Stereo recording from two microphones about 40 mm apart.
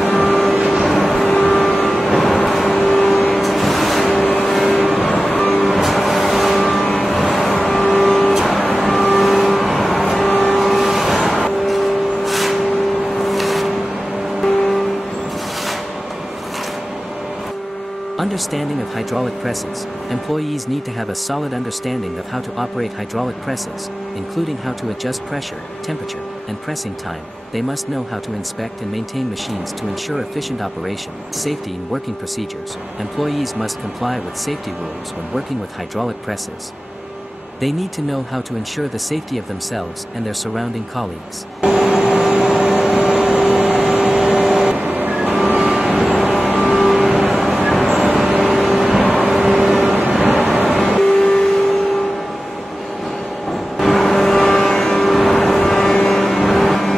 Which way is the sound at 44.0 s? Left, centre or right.
Right.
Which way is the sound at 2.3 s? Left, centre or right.
Centre.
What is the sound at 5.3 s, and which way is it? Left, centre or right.
Vehicle, left.